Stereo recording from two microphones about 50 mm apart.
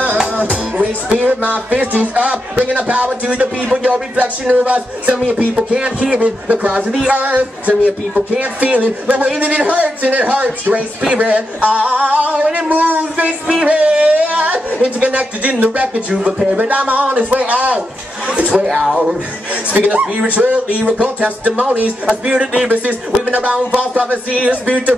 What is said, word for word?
We spirit my fist is up, bringing the power to the people, your reflection of us. Some of you people can't hear it, the cries of the earth. Some of you people can't feel it, the way that it hurts, and it hurts. Great Spirit, oh, and it moves, Great Spirit. Interconnected in the wreckage of a paradigm on its way out. Its way out. Speaking of spiritual, lyrical testimonies, a spirit of lyricists, we've been around false prophecy, a spirit of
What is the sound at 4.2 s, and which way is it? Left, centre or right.
Music, right.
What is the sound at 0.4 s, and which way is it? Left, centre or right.
Speech, right.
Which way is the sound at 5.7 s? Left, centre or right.
Right.